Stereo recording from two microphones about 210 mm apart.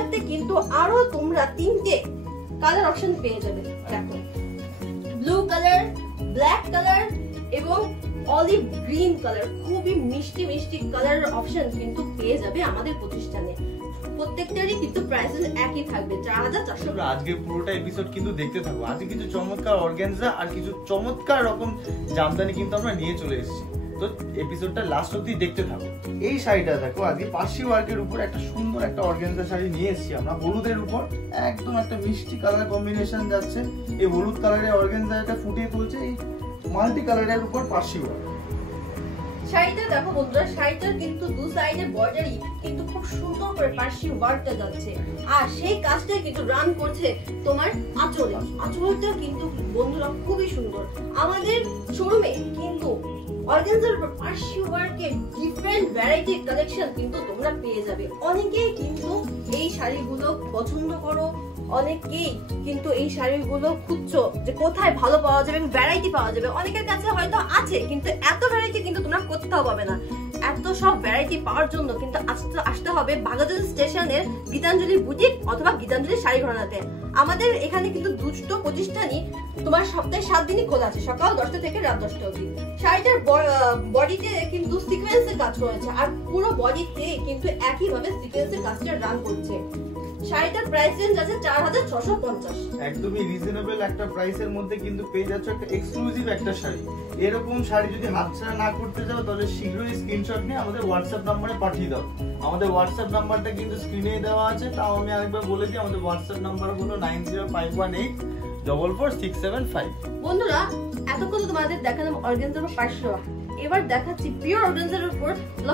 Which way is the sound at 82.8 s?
30° right (ahead or behind).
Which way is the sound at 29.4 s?
15° left (ahead or behind).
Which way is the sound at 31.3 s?
20° left (ahead or behind).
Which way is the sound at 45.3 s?
30° right (ahead or behind).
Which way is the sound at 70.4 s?
10° right (ahead or behind).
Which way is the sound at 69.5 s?
10° right (ahead or behind).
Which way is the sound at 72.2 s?
10° right (ahead or behind).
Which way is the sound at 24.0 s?
5° right (ahead or behind).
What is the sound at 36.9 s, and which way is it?
Speech, 15° left (ahead or behind).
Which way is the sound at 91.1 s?
30° right (ahead or behind).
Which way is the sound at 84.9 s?
Centre (ahead or behind).